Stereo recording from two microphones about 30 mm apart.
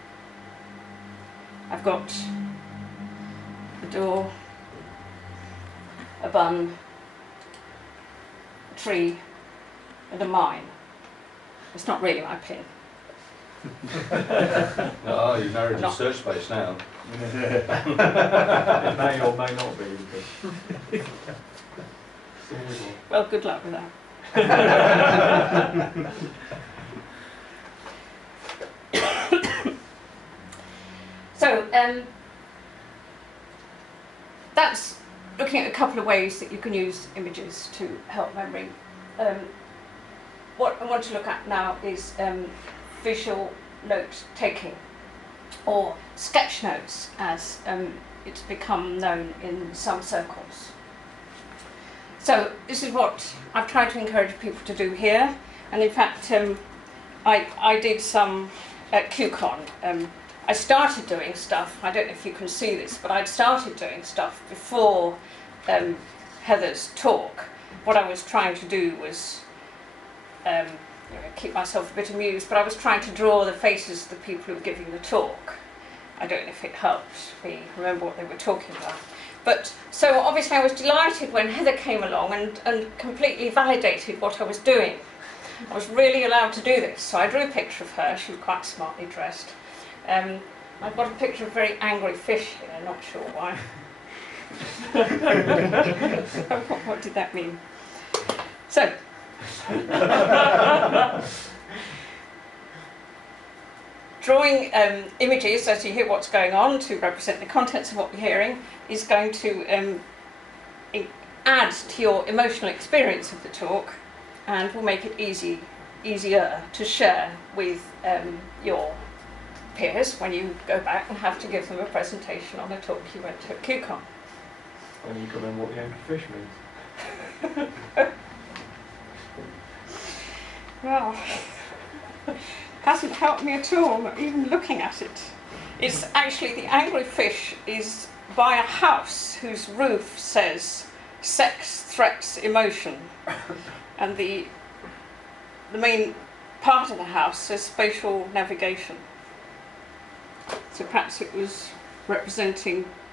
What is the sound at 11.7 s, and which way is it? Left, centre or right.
Speech, right.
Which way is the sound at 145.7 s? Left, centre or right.
Right.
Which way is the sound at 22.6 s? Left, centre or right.
Centre.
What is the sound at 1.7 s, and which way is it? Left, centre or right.
Speech, right.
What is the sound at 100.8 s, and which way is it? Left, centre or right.
Speech, centre.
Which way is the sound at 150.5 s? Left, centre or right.
Right.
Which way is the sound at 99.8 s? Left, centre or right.
Centre.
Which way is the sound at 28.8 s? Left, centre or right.
Centre.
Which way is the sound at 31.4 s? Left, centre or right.
Centre.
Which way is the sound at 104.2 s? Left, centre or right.
Right.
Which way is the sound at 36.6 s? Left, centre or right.
Right.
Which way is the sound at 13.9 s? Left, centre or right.
Centre.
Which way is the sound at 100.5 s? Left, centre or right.
Centre.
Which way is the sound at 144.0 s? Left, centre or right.
Right.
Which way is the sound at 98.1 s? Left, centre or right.
Right.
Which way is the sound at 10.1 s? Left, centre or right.
Centre.